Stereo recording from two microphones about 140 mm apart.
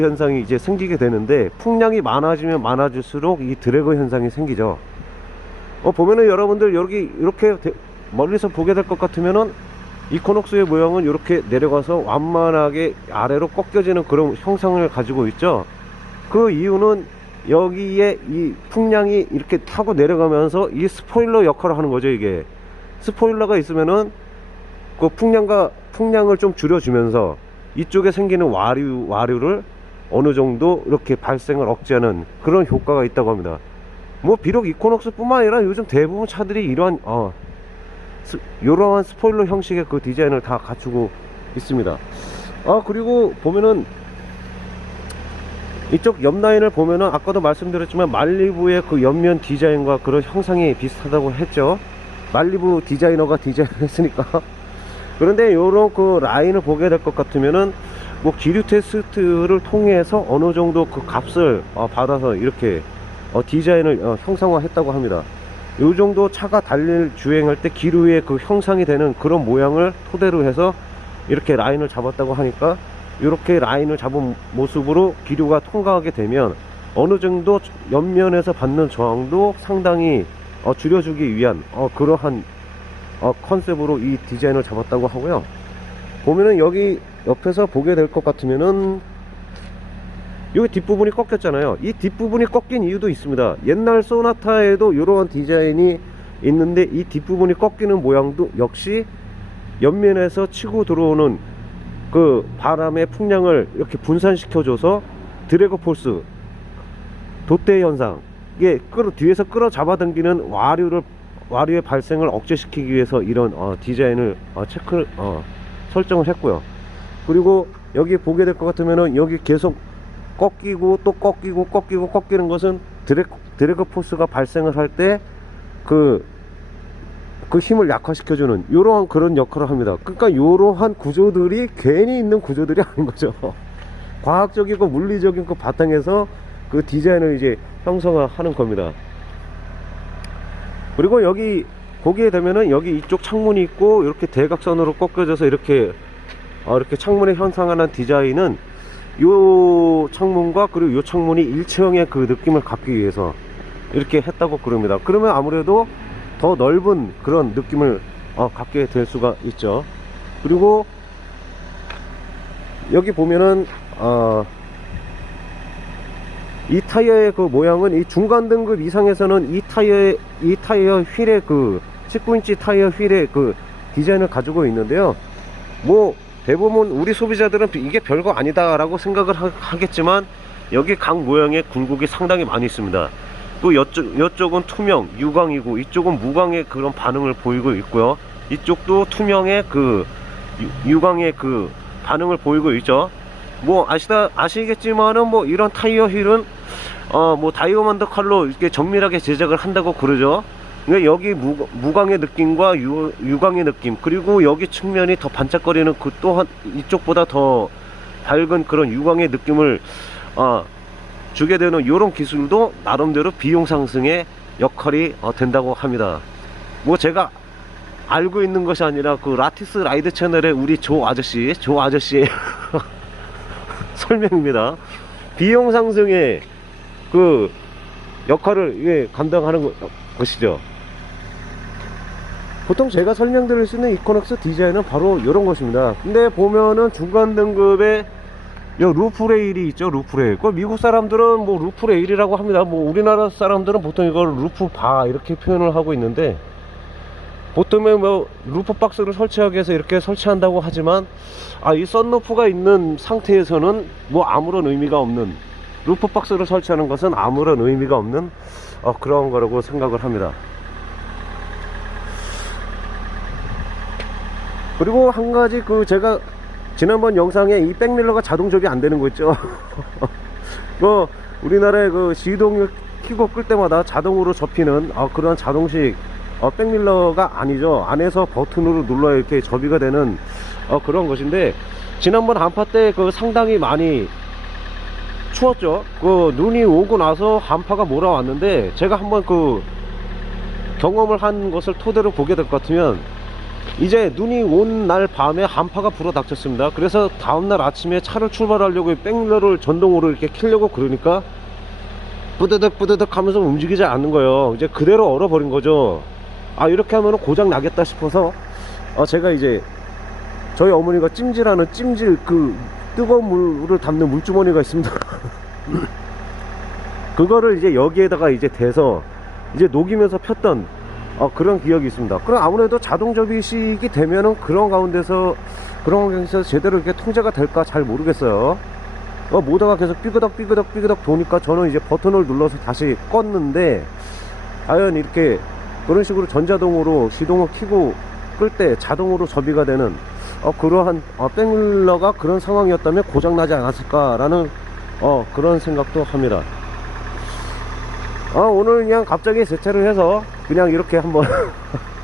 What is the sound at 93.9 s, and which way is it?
Speech, 15° left (ahead or behind).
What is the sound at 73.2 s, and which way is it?
Speech, 10° left (ahead or behind).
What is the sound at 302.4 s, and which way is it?
Speech, 5° right (ahead or behind).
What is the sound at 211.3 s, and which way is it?
Speech, 25° left (ahead or behind).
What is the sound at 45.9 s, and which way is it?
Speech, 15° left (ahead or behind).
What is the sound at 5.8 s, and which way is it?
Speech, 10° left (ahead or behind).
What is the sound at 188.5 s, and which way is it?
Speech, 5° left (ahead or behind).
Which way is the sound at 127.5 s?
25° left (ahead or behind).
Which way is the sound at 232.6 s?
35° left (ahead or behind).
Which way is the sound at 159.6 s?
40° left (ahead or behind).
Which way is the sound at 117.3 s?
25° left (ahead or behind).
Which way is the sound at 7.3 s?
15° left (ahead or behind).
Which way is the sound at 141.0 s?
15° left (ahead or behind).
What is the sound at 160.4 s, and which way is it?
Speech, 25° left (ahead or behind).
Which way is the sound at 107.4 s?
10° left (ahead or behind).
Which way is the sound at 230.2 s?
20° left (ahead or behind).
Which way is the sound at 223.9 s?
25° left (ahead or behind).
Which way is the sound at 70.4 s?
10° left (ahead or behind).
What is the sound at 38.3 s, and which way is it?
Speech, 15° left (ahead or behind).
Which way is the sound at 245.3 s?
5° left (ahead or behind).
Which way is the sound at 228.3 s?
5° left (ahead or behind).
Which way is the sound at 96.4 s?
10° left (ahead or behind).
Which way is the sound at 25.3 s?
15° left (ahead or behind).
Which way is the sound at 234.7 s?
30° left (ahead or behind).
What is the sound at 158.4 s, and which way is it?
Speech, 10° left (ahead or behind).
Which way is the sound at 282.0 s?
5° right (ahead or behind).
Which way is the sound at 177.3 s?
25° left (ahead or behind).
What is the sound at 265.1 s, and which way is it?
Speech, 25° left (ahead or behind).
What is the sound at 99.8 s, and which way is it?
Speech, 10° left (ahead or behind).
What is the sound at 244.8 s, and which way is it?
Speech, 15° left (ahead or behind).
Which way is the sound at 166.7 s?
15° left (ahead or behind).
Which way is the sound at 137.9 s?
10° left (ahead or behind).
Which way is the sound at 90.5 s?
5° left (ahead or behind).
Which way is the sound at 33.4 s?
5° left (ahead or behind).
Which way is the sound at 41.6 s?
30° left (ahead or behind).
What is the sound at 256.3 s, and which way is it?
Speech, 15° left (ahead or behind).